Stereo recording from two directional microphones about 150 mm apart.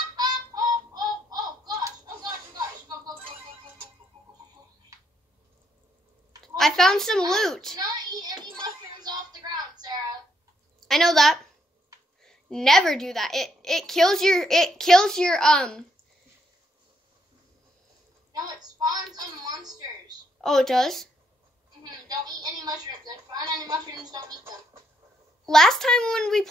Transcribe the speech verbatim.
Oh, oh, oh, gosh. Oh, gosh, oh, gosh. Go, go, go, go, go, go, go. I found some loot. Do not eat any mushrooms off the ground, Sarah. I know that. Never do that. It it kills your it kills your um. No, it spawns on monsters. Oh, it does? Mm-hmm. Don't eat any mushrooms. If you find any mushrooms, don't eat them. Last time when we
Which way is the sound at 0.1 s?
25° right (ahead or behind).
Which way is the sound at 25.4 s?
5° left (ahead or behind).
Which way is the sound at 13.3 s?
Centre (ahead or behind).